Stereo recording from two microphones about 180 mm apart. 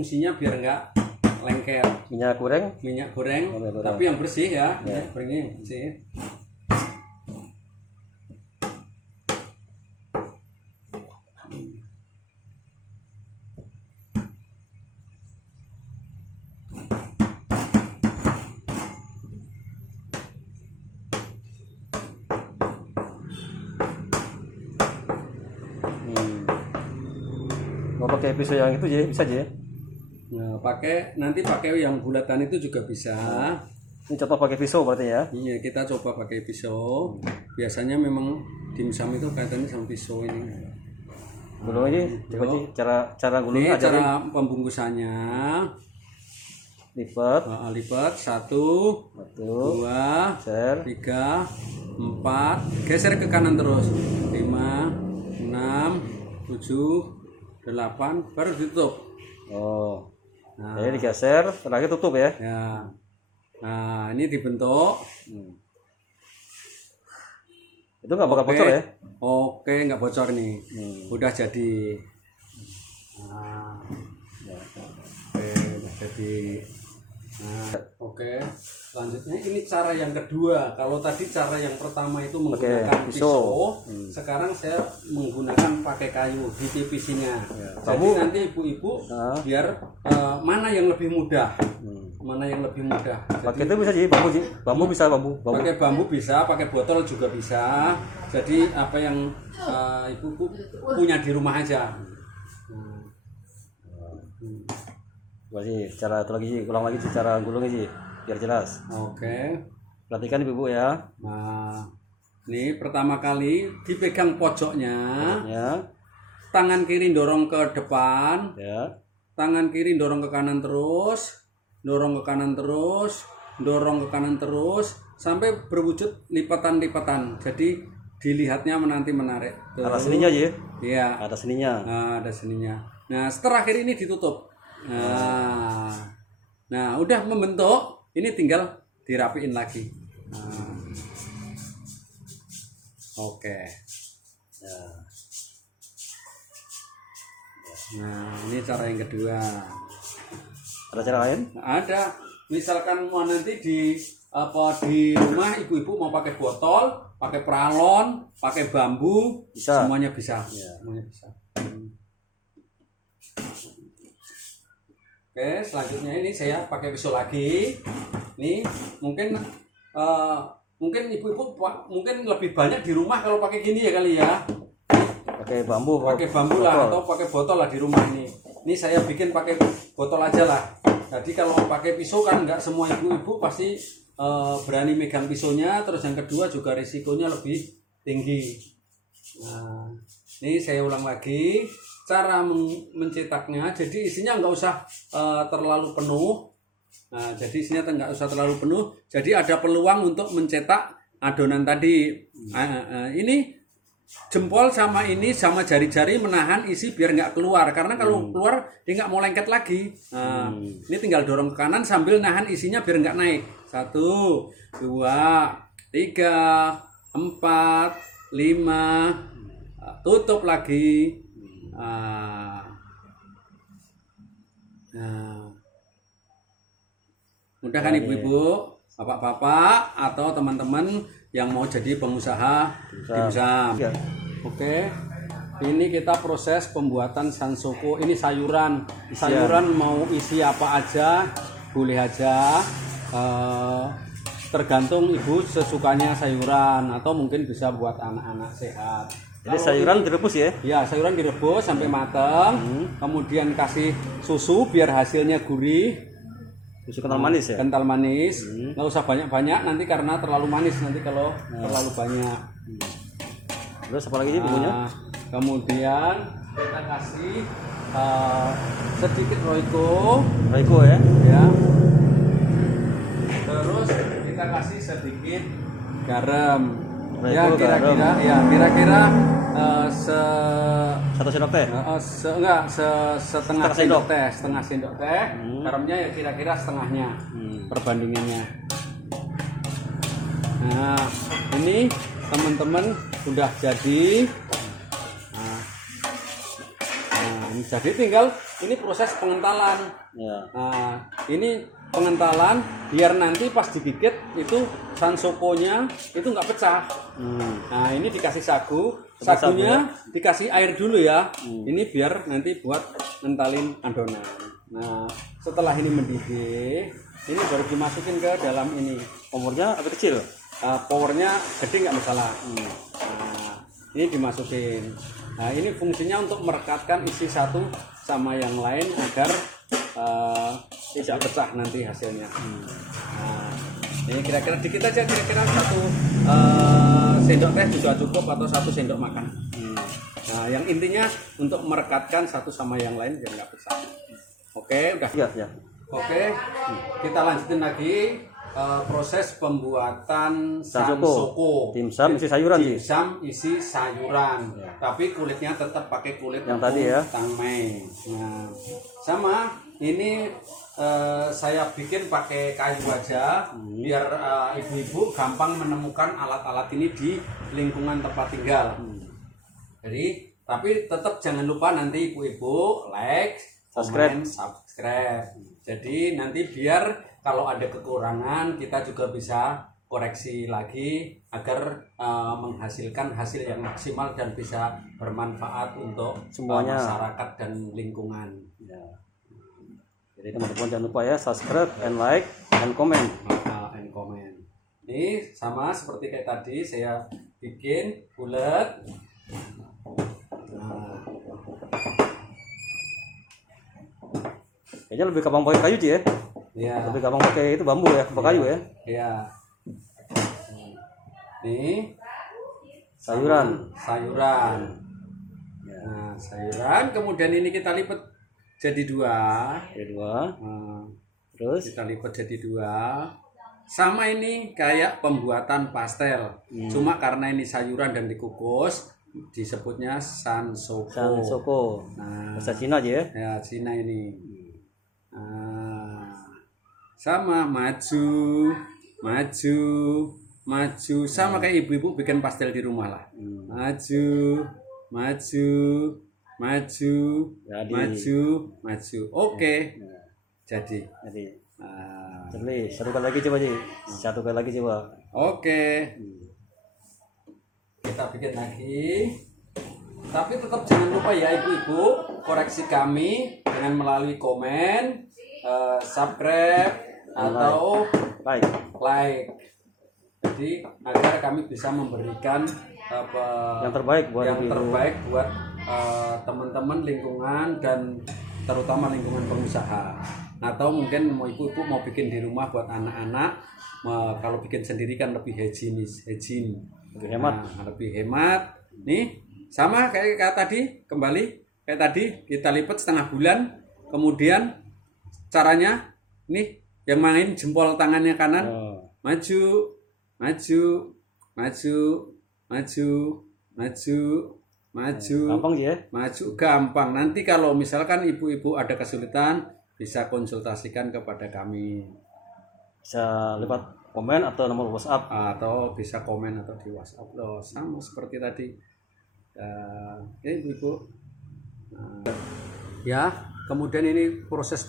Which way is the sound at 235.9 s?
30° right (ahead or behind).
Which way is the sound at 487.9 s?
65° right (ahead or behind).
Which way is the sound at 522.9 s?
10° left (ahead or behind).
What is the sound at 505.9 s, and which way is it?
Speech, 65° right (ahead or behind).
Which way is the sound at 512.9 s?
15° left (ahead or behind).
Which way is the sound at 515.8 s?
75° right (ahead or behind).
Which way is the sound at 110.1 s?
10° left (ahead or behind).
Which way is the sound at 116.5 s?
55° right (ahead or behind).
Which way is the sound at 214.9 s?
60° right (ahead or behind).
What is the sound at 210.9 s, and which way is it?
Speech, 65° right (ahead or behind).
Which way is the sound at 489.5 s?
65° right (ahead or behind).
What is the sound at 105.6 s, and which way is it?
Speech, 15° left (ahead or behind).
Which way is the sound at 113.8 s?
55° right (ahead or behind).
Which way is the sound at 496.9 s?
70° right (ahead or behind).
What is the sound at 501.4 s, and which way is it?
Speech, 65° right (ahead or behind).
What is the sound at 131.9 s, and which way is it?
Speech, 55° right (ahead or behind).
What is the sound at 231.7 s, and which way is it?
Speech, 60° right (ahead or behind).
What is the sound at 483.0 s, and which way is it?
Speech, 75° right (ahead or behind).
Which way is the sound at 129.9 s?
10° left (ahead or behind).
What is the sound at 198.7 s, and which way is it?
Speech, 65° right (ahead or behind).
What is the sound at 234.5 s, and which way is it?
Speech, 25° right (ahead or behind).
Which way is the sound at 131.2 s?
10° left (ahead or behind).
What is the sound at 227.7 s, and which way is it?
Speech, 60° right (ahead or behind).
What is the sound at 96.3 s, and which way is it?
Speech, 75° right (ahead or behind).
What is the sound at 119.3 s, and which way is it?
Speech, 55° right (ahead or behind).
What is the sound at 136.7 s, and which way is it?
Speech, 60° right (ahead or behind).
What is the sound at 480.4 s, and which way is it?
Speech, 70° right (ahead or behind).